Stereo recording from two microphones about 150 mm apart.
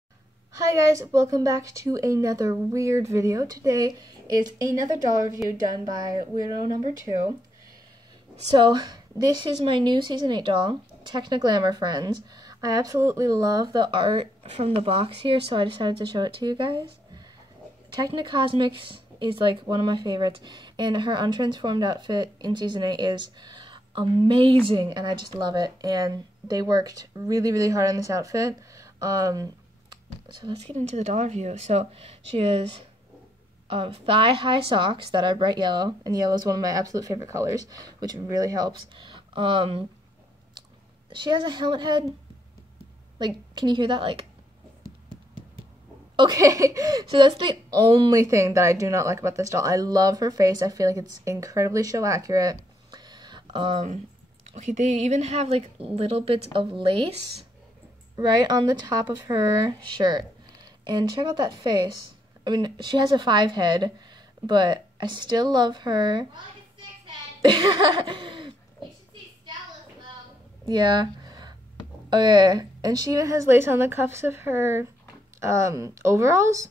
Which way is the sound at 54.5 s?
50° right (ahead or behind).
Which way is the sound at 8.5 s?
30° right (ahead or behind).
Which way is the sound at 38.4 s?
25° right (ahead or behind).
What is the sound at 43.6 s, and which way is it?
Speech, 30° right (ahead or behind).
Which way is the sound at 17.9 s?
30° right (ahead or behind).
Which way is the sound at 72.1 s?
30° right (ahead or behind).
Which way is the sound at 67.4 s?
30° right (ahead or behind).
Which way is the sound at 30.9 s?
50° right (ahead or behind).